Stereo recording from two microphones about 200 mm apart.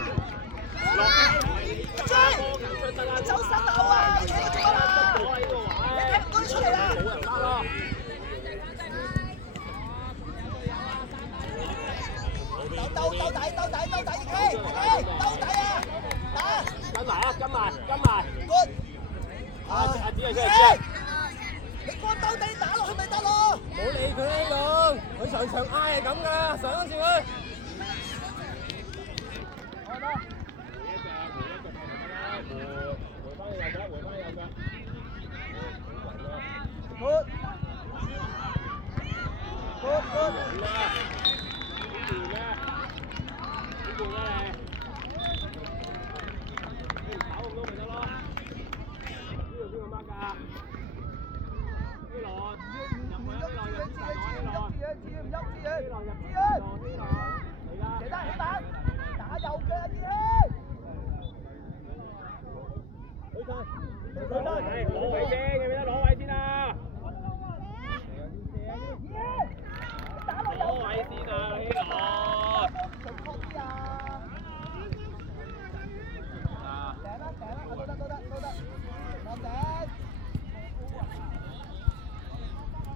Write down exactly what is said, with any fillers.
走神牛啊！你睇佢做啦！你踢唔到佢出嚟啦！冇人拉啦！鬥鬥底鬥底鬥底 ，K K 鬥底啊！打！跟埋啊！跟埋跟埋。good。啊！阿子啊，出嚟先。你光鬥底打落去咪得咯！冇理佢呢度，佢場場嗌係咁噶，上住佢。好啦。Good. Good, good.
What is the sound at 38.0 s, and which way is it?
Run, 30° left (ahead or behind).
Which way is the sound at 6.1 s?
25° left (ahead or behind).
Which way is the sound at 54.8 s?
10° left (ahead or behind).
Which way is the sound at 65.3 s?
50° right (ahead or behind).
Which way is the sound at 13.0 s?
20° left (ahead or behind).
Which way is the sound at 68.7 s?
15° left (ahead or behind).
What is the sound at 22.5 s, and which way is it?
Music, 30° left (ahead or behind).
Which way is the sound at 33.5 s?
35° right (ahead or behind).